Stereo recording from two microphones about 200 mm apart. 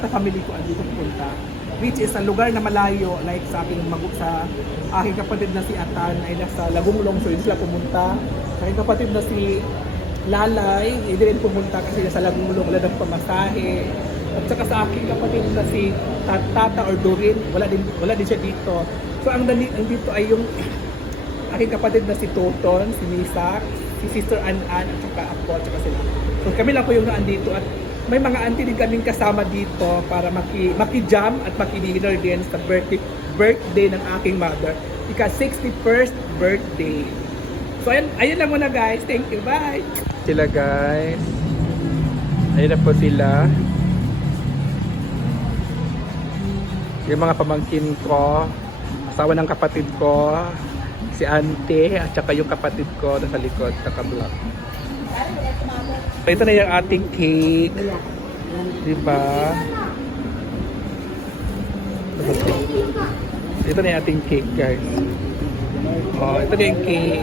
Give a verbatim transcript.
Family ko ang dito pupunta, which is sa lugar na malayo, like sa aking mag sa aking kapatid na si Atan ay nasa Lagumlong, so yun sila pumunta. Sa aking kapatid na si Lalay, hindi rin pumunta kasi nasa Lagumlong, wala ng pamasahe. At saka sa aking kapatid na si Tata or Dorin, wala din, wala din siya dito. So ang dito ay yung aking kapatid na si Toton, si Misak, si Sister An An, at saka ako, at saka sila. So kami lang po yung naandito at may mga auntie din kaming kasama dito para maki, maki-jam at maki-dinner din sa birthday, birthday ng aking mother. Ika sixty-first birthday. So ayun, ayun lang muna guys. Thank you. Bye! Sila guys. Ayun na po sila. Yung mga pamangkin ko, asawa ng kapatid ko, si auntie, at saka yung kapatid ko nasa likod, naka-vlog. Ito na yung ating cake. Diba? Ito na yung ating cake guys. Oh, ito na yung cake.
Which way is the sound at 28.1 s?
Centre (ahead or behind).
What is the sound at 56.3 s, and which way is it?
Speech, 10° left (ahead or behind).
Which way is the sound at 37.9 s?
Centre (ahead or behind).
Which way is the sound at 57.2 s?
50° left (ahead or behind).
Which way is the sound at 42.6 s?
Centre (ahead or behind).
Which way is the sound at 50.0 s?
20° left (ahead or behind).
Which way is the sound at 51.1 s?
5° left (ahead or behind).